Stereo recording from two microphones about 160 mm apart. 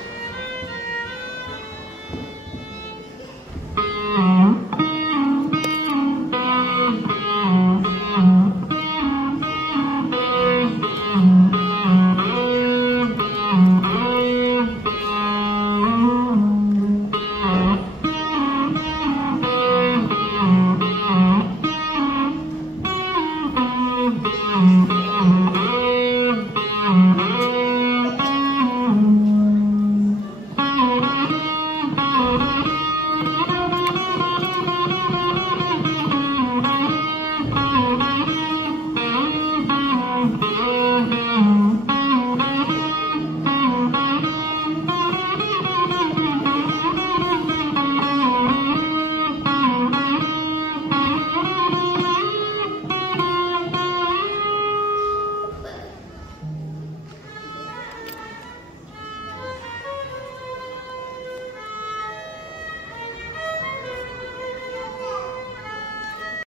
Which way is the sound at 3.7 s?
20° right (ahead or behind).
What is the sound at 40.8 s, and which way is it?
Guitar, 20° right (ahead or behind).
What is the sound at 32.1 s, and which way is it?
Music, 20° right (ahead or behind).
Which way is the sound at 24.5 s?
20° right (ahead or behind).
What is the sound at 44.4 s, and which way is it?
Music, 20° right (ahead or behind).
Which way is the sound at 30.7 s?
20° right (ahead or behind).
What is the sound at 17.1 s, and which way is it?
Music, 20° right (ahead or behind).